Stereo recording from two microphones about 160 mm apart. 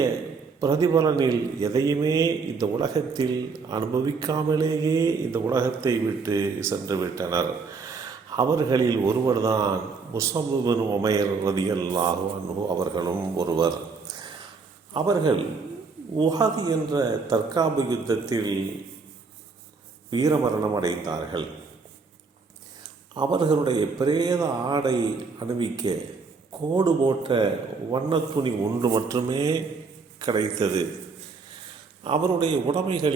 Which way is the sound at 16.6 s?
25° right (ahead or behind).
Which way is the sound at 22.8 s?
25° right (ahead or behind).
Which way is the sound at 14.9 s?
25° right (ahead or behind).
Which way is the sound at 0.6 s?
20° right (ahead or behind).